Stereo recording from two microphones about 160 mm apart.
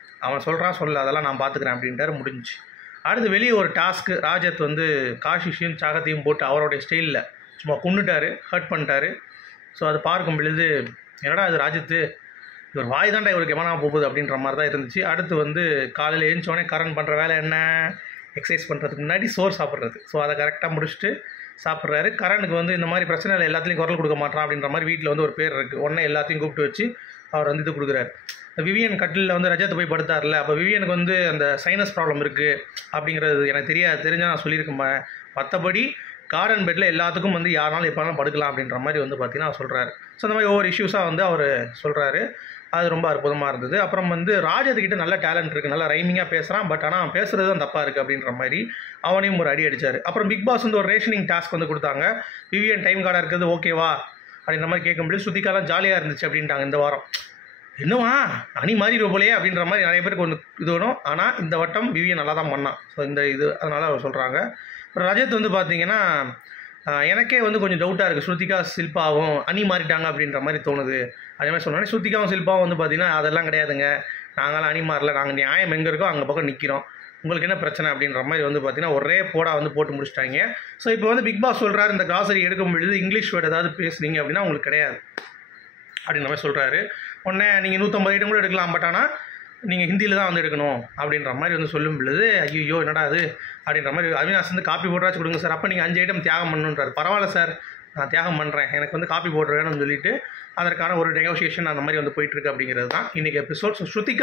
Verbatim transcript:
அவன் சொல்கிறான் சொல்ல அதெல்லாம் நான் பார்த்துக்கிறேன் அப்படின்ட்டார். முடிஞ்சு. அடுத்து வெளியே ஒரு டாஸ்க்கு. ராஜத் வந்து காஷிஷையும் சாகத்தையும் போட்டு அவருடைய ஸ்டைலில் சும்மா கொண்டுட்டார், ஹர்ட் பண்ணிட்டார். ஸோ அது பார்க்கும் பொழுது என்னடா அது ராஜத்து இவர் வாய் தாண்டா இவருக்கு எவனா போகுது அப்படின்ற மாதிரி தான் இருந்துச்சு. அடுத்து வந்து காலையில் எழுந்தோடனே கரண் பண்ணுற வேலை என்ன, எக்ஸசைஸ் பண்ணுறதுக்கு முன்னாடி சோறு சாப்பிட்றது. ஸோ அதை கரெக்டாக முடிச்சுட்டு சாப்பிட்றாரு. கரனுக்கு வந்து இந்த மாதிரி பிரச்சனை எல்லாத்துலேயும் குரல் கொடுக்க மாட்டான் அப்படின்ற மாதிரி வீட்டில் வந்து ஒரு பேர் இருக்குது. உடனே எல்லாத்தையும் கூப்பிட்டு வச்சு அவர் வந்து இது கொடுக்குறாரு. விவியன் கட்டிலில் வந்து ரஜத்தை போய் படுத்தார்ல, அப்போ விவியனுக்கு வந்து அந்த சைனஸ் ப்ராப்ளம் இருக்குது அப்படிங்கிறது எனக்கு தெரியாது, தெரிஞ்சால் நான் சொல்லியிருக்கேன். மற்றபடி கார்டன் பெட்டில் எல்லாத்துக்கும் வந்து யாராலும் எப்போனாலும் படுக்கலாம் அப்படின்ற மாதிரி வந்து பார்த்திங்கன்னா அவர் சொல்கிறாரு. ஸோ அந்த மாதிரி ஒவ்வொரு இஷ்யூஸாக வந்து அவர் சொல்கிறாரு. அது ரொம்ப அற்புதமாக இருந்தது. அப்புறம் வந்து ராஜத்துக்கிட்ட நல்ல டேலண்ட் இருக்குது, நல்லா ரைமிங்காக பேசுகிறான். பட் ஆனால் அவன் பேசுகிறது தான் தப்பாக இருக்குது அப்படின்ற மாதிரி அவனையும் ஒரு அடி அடித்தார். அப்புறம் பிக் பாஸ் வந்து ஒரு ரேஷனிங் டாஸ்க் வந்து கொடுத்தாங்க. விவியன் டைம் கார்டாக இருக்கிறது ஓகேவா அப்படின்ற மாதிரி கேட்கும்போது சுத்திக்காலாம் ஜாலியாக இருந்துச்சு அப்படின்ட்டாங்க. இந்த வாரம் என்னவா அணி மாறிடுவ போலையே அப்படின்ற மாதிரி நிறைய பேருக்கு ஒன்று இது வரும். ஆனால் இந்த வட்டம் விவியன் நல்லா தான் பண்ணான். ஸோ இந்த இது அதனால் அவர் சொல்கிறாங்க. அப்புறம் ரஜத் வந்து பார்த்திங்கன்னா எனக்கே வந்து கொஞ்சம் டவுட்டாக இருக்குது, ஸ்ருதிகா சில்பாவும் அணி மாறிட்டாங்க அப்படின்ற மாதிரி தோணுது. அதே மாதிரி சொன்னோன்னே ஸ்ருதிகாவும் சில்பாவும் வந்து பார்த்திங்கன்னா அதெல்லாம் கிடையாதுங்க, நாங்களாம் அணி மாறல, நாங்கள் நியாயம் எங்கே இருக்கோ அங்கே பக்கம் நிற்கிறோம், உங்களுக்கு என்ன பிரச்சனை அப்படின்ற மாதிரி வந்து பார்த்திங்கன்னா ஒரே போடா வந்து போட்டு முடிச்சிட்டாங்க. ஸோ இப்போ வந்து பிக் பாஸ் சொல்கிறாரு, இந்த கிராசரி எடுக்கும் பொழுது இங்கிலீஷ் வேர்டு ஏதாவது பேசுனீங்க அப்படின்னா உங்களுக்கு கிடையாது அப்படின்ற மாதிரி சொல்கிறாரு. உடனே நீங்கள் நூற்றம்பது ஐட்டம் கூட எடுக்கலாம், பட் ஆனால் நீங்கள் ஹிந்தியில் தான் வந்து எடுக்கணும் அப்படின்ற மாதிரி வந்து சொல்லும் பொழுது ஐயோ என்னடா அது அப்படின்ற மாதிரி அவினாஷ் வந்து காப்பி போட்டாச்சு கொடுங்க சார், அப்போ நீங்கள் அஞ்சு ஐட்டம் தியாகம் பண்ணுன்றார். பரவாயில்ல சார் நான் தியாகம் பண்ணுறேன், எனக்கு வந்து காப்பி போட்டு வேணும்னு சொல்லிட்டு அதற்கான ஒரு நெகோசியேஷன் அந்த மாதிரி வந்து போயிட்டுருக்கு அப்படிங்கிறது தான் இன்றைக்கி எபிசோட். ஸோ ஸ்ருதிகா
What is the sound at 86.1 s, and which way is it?
A man's voice, 35° right (ahead or behind).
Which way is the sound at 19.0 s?
35° right (ahead or behind).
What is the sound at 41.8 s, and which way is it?
A man's voice, 35° right (ahead or behind).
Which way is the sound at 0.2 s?
35° right (ahead or behind).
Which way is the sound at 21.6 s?
35° right (ahead or behind).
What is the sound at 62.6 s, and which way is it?
Speech, 35° right (ahead or behind).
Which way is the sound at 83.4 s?
40° right (ahead or behind).